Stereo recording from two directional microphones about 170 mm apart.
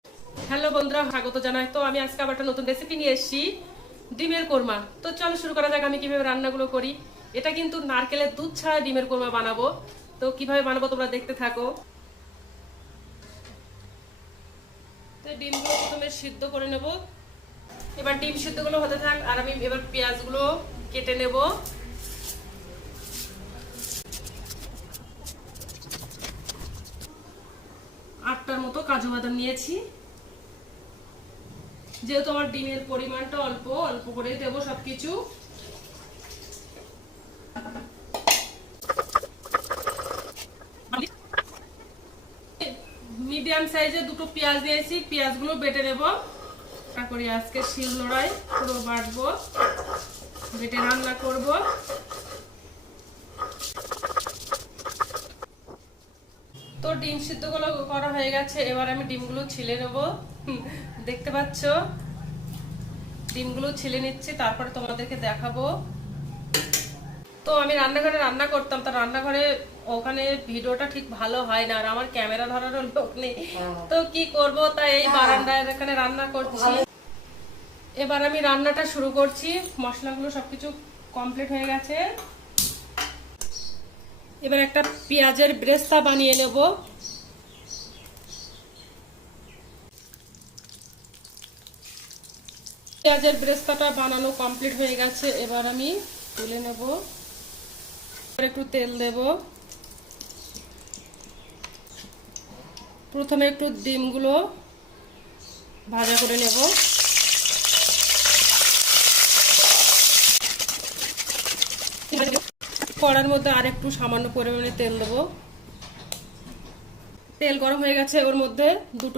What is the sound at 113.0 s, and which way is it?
Speech, 40° right (ahead or behind).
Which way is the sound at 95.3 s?
30° right (ahead or behind).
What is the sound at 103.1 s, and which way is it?
Speech, 45° right (ahead or behind).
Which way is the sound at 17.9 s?
5° left (ahead or behind).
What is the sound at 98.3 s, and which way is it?
A woman's voice, 40° right (ahead or behind).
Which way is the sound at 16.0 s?
50° left (ahead or behind).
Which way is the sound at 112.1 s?
45° right (ahead or behind).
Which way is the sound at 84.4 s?
45° right (ahead or behind).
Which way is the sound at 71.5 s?
Centre (ahead or behind).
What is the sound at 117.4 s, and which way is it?
Speech, 50° right (ahead or behind).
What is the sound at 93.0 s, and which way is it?
Speech, 35° right (ahead or behind).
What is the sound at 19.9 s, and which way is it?
Speech, 5° left (ahead or behind).